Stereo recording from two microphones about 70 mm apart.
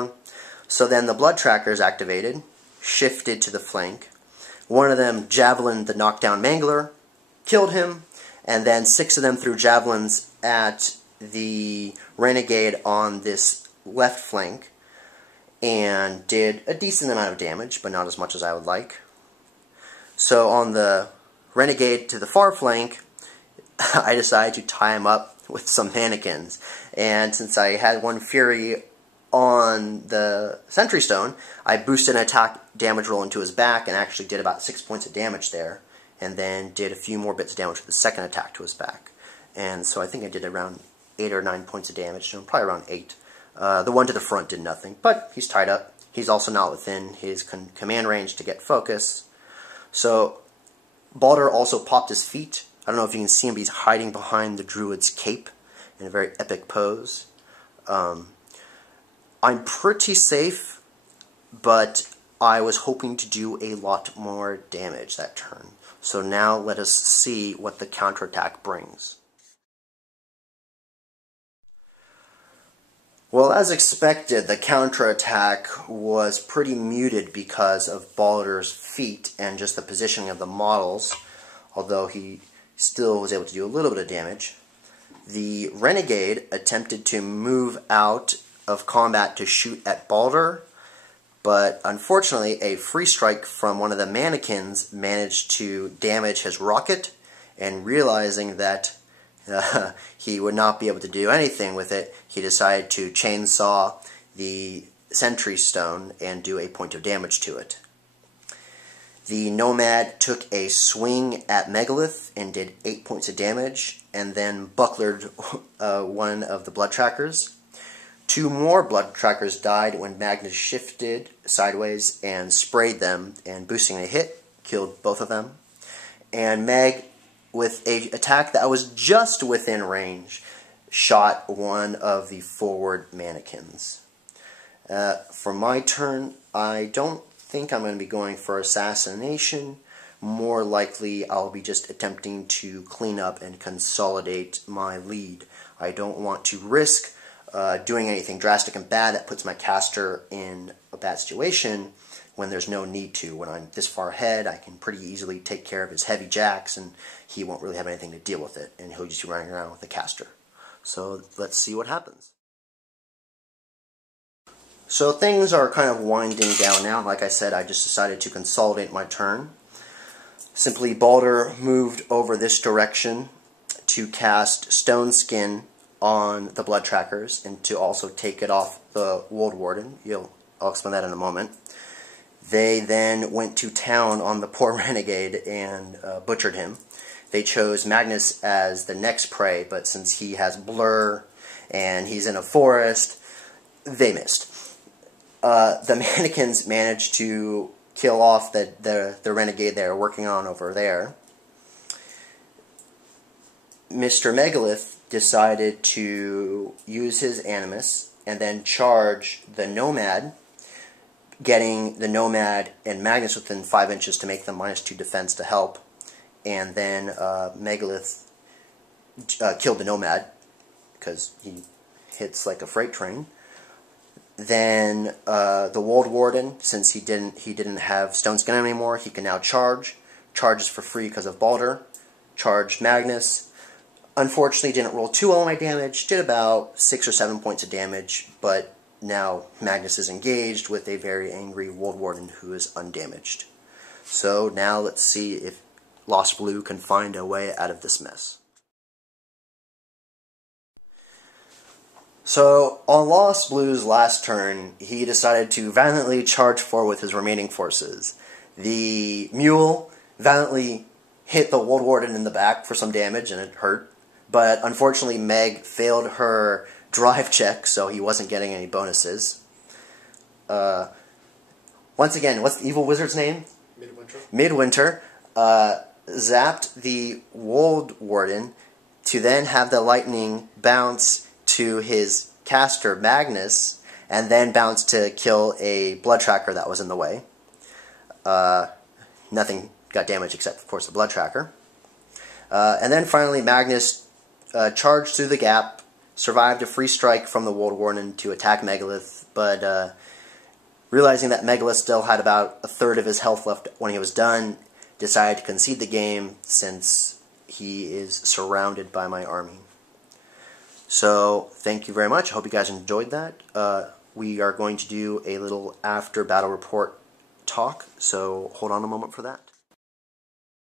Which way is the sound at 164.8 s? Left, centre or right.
Right.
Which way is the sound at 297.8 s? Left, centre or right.
Right.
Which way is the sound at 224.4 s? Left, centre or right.
Right.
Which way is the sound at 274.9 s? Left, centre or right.
Right.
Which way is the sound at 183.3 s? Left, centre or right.
Right.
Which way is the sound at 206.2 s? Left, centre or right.
Right.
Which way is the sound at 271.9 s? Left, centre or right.
Right.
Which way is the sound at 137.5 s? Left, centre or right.
Right.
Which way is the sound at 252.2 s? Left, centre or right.
Right.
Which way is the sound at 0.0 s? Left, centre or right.
Right.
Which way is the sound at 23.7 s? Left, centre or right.
Right.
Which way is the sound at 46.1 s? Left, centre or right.
Right.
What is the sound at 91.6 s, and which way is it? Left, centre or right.
Speech, right.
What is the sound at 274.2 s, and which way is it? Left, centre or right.
Speech, right.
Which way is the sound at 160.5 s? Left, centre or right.
Right.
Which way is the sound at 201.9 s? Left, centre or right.
Right.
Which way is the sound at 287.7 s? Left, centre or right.
Right.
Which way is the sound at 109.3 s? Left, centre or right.
Right.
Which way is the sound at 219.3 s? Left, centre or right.
Right.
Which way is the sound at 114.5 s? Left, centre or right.
Right.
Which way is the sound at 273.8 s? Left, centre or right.
Centre.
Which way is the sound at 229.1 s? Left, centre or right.
Right.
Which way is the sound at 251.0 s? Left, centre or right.
Right.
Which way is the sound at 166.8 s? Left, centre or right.
Right.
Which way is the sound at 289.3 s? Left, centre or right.
Right.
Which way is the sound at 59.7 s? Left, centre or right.
Right.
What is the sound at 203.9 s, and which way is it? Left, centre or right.
Speech, right.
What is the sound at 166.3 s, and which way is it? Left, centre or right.
Cutlery, centre.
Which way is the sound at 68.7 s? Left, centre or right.
Right.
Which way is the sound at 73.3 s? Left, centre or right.
Right.